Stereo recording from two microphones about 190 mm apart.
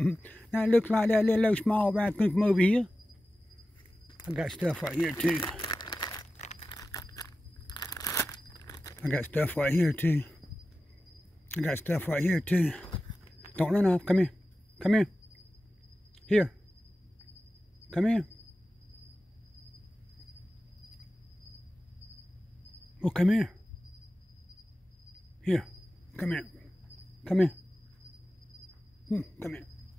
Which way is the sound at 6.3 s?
35° left (ahead or behind).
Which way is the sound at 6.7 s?
20° left (ahead or behind).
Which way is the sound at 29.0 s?
5° left (ahead or behind).